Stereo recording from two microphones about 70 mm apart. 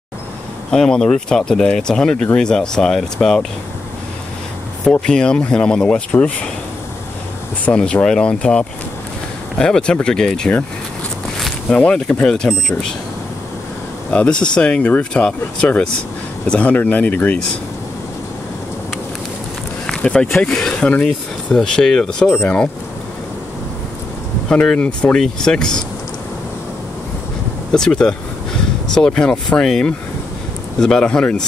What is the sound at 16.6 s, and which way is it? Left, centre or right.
Speech, left.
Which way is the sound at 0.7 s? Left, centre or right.
Centre.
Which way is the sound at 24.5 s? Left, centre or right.
Centre.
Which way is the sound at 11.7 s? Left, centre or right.
Centre.